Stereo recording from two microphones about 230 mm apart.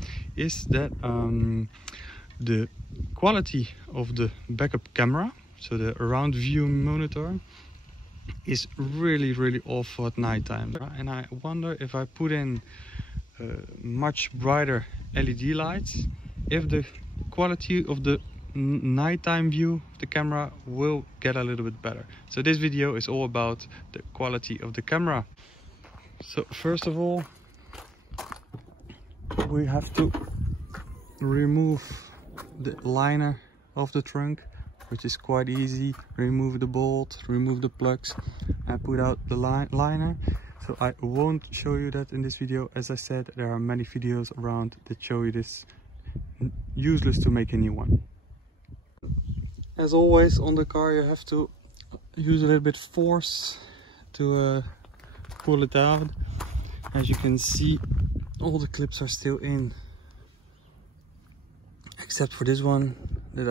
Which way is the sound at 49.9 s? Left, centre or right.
Centre.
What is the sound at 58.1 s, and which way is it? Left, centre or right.
Speech, right.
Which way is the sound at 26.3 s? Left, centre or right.
Centre.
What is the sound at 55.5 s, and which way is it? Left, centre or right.
Speech, right.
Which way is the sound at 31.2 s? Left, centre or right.
Centre.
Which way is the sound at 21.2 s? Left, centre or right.
Centre.